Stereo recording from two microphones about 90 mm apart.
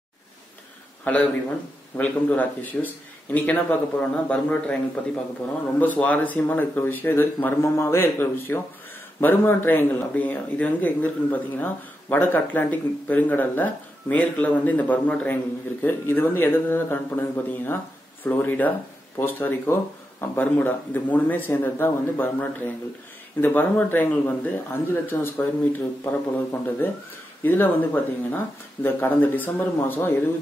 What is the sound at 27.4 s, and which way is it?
Speech, 20° left (ahead or behind).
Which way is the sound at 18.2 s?
20° left (ahead or behind).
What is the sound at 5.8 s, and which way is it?
Speech, 15° left (ahead or behind).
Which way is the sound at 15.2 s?
20° left (ahead or behind).